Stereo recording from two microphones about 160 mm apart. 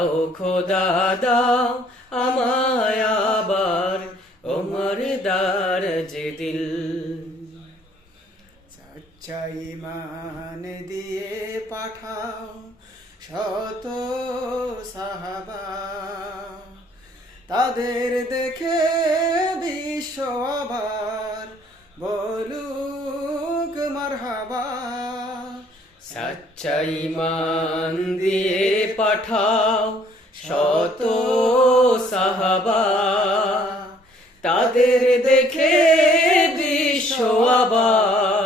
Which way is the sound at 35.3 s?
5° left (ahead or behind).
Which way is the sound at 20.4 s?
25° right (ahead or behind).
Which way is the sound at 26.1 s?
5° left (ahead or behind).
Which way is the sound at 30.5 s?
Centre (ahead or behind).